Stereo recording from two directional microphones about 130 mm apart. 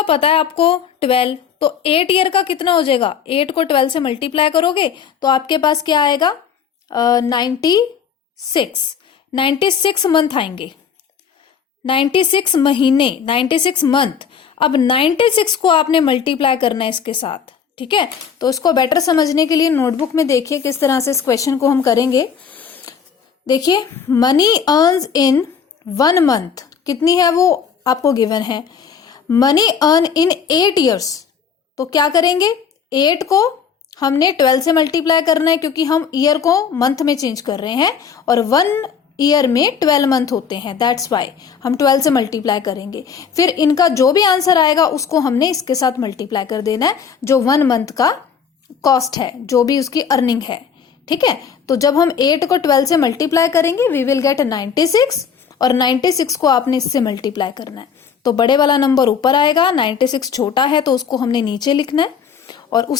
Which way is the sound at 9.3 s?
40° left (ahead or behind).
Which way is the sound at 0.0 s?
45° left (ahead or behind).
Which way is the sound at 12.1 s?
40° left (ahead or behind).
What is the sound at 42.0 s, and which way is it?
A woman's voice, 30° left (ahead or behind).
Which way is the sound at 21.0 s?
20° left (ahead or behind).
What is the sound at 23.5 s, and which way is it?
A woman's voice, 30° left (ahead or behind).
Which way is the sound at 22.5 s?
15° left (ahead or behind).